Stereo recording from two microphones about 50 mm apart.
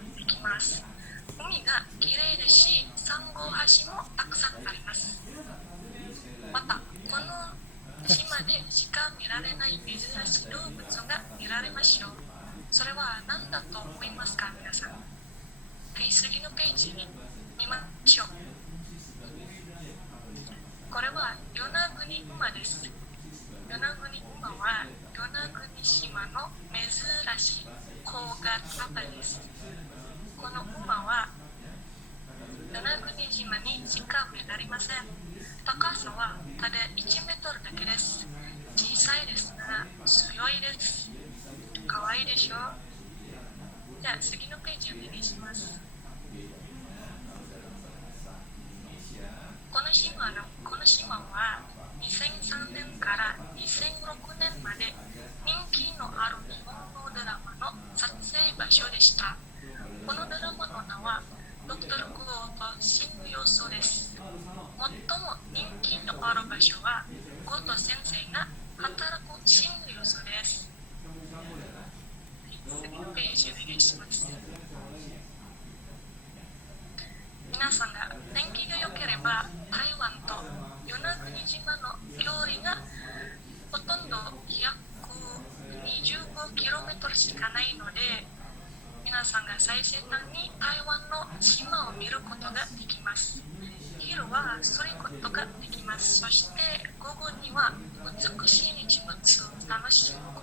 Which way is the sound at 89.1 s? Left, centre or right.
Left.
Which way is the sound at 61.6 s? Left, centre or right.
Left.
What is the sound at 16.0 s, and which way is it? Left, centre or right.
A woman's voice, left.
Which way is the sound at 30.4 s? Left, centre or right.
Left.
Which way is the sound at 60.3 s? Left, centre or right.
Left.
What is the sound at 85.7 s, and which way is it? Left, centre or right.
Television, left.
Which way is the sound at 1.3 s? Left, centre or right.
Left.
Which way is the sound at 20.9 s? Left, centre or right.
Left.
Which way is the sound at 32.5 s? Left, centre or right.
Left.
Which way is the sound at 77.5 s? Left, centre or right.
Left.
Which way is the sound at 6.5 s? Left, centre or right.
Left.